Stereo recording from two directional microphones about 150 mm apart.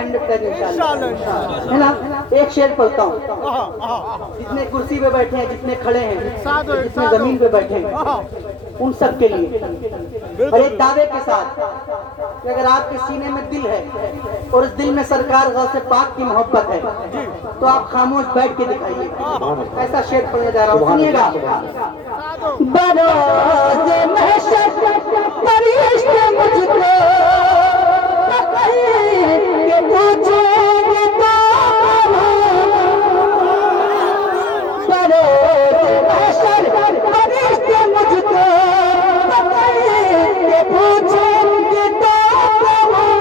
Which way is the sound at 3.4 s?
10° left (ahead or behind).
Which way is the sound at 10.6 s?
30° left (ahead or behind).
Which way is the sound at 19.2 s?
5° left (ahead or behind).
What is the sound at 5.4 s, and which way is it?
Speech, 30° left (ahead or behind).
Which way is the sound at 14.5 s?
30° left (ahead or behind).